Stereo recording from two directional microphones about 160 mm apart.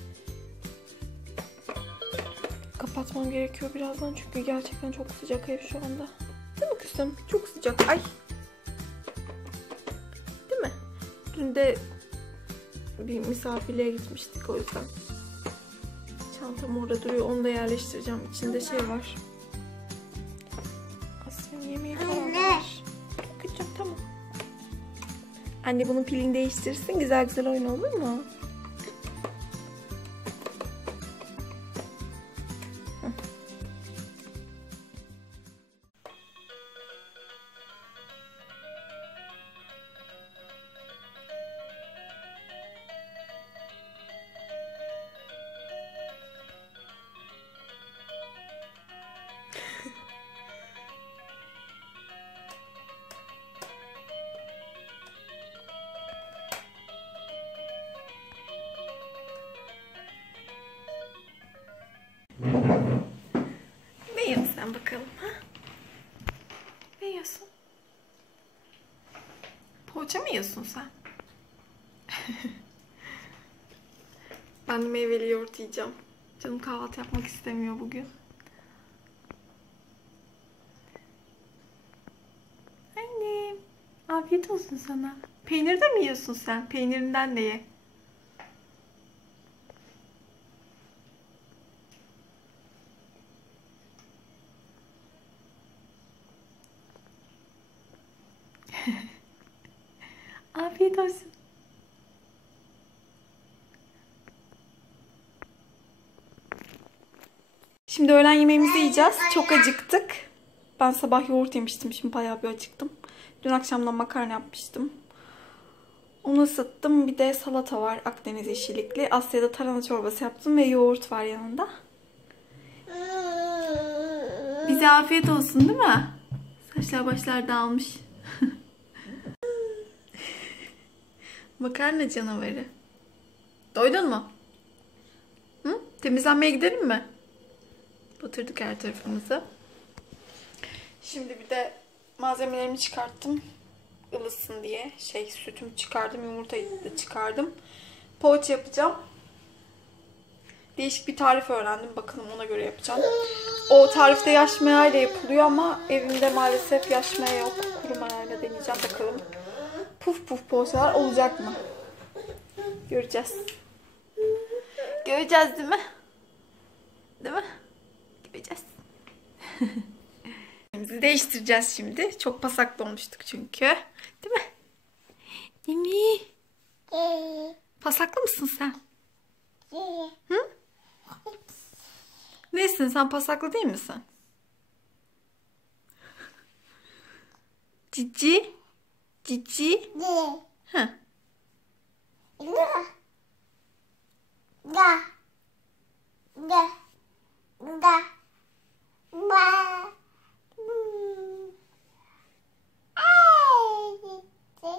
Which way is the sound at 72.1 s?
Centre (ahead or behind).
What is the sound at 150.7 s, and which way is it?
Speech, centre (ahead or behind).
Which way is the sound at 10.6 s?
5° right (ahead or behind).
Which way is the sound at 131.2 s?
10° left (ahead or behind).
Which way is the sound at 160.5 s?
25° left (ahead or behind).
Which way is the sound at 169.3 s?
5° right (ahead or behind).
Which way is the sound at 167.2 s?
Centre (ahead or behind).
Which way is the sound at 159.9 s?
Centre (ahead or behind).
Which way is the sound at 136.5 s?
10° left (ahead or behind).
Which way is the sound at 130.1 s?
15° left (ahead or behind).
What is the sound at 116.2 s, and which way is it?
Speech, centre (ahead or behind).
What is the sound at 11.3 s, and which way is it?
Speech, 5° right (ahead or behind).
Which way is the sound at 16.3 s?
15° right (ahead or behind).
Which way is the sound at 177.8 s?
Centre (ahead or behind).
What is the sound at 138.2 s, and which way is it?
Speech, 10° left (ahead or behind).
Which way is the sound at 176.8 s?
25° right (ahead or behind).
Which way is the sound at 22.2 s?
15° left (ahead or behind).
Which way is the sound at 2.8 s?
5° right (ahead or behind).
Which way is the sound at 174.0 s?
10° right (ahead or behind).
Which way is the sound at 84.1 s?
10° right (ahead or behind).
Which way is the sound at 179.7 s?
25° right (ahead or behind).